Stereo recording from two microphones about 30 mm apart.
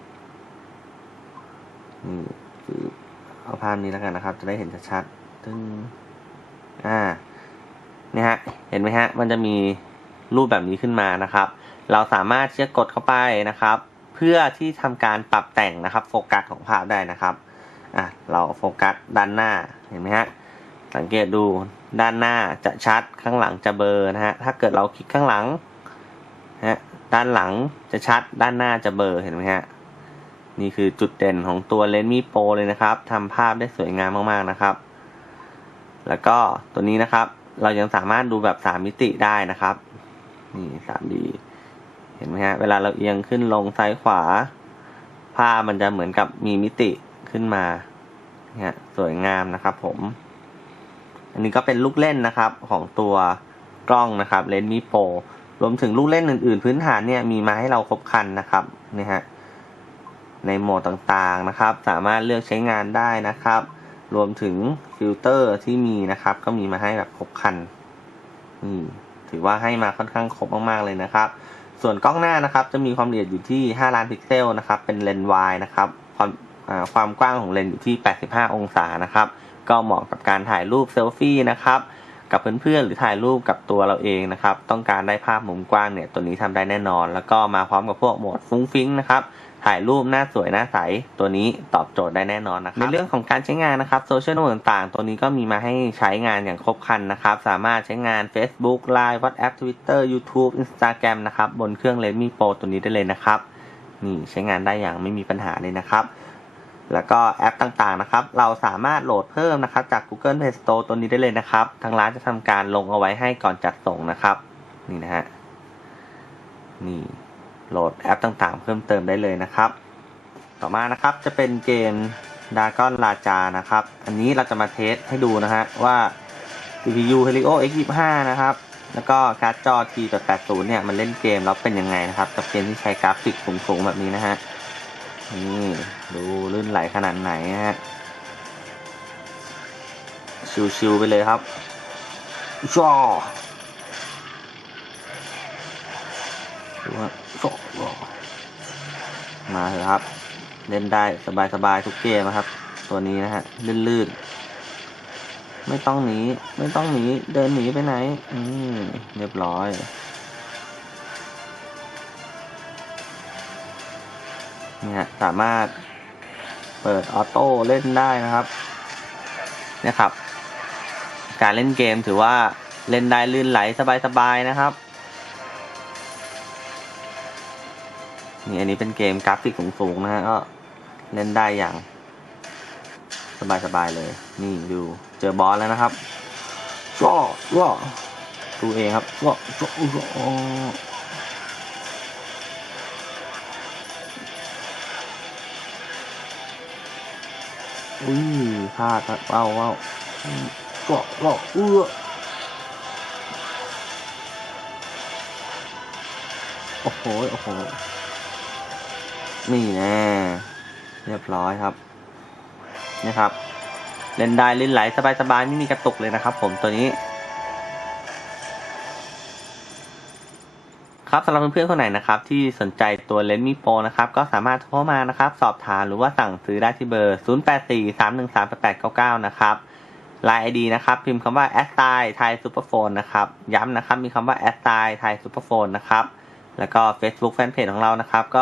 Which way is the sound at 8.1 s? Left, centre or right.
Centre.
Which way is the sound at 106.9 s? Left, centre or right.
Centre.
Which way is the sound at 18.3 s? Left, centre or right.
Centre.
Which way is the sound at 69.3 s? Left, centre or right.
Centre.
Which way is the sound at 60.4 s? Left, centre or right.
Centre.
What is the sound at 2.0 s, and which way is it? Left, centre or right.
Speech, centre.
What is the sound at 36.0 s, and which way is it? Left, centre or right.
Speech, centre.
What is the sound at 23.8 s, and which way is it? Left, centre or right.
Speech, centre.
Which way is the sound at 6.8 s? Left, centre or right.
Centre.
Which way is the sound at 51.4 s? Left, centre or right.
Centre.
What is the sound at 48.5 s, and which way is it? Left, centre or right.
Speech, centre.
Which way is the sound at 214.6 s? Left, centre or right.
Centre.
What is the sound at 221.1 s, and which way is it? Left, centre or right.
Speech, centre.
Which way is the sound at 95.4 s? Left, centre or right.
Centre.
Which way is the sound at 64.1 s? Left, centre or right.
Left.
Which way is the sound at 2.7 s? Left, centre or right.
Centre.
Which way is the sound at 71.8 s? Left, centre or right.
Centre.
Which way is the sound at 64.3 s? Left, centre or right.
Centre.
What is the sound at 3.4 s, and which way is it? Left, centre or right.
Speech, centre.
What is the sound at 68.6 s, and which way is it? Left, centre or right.
Speech, centre.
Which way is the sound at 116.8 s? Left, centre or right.
Centre.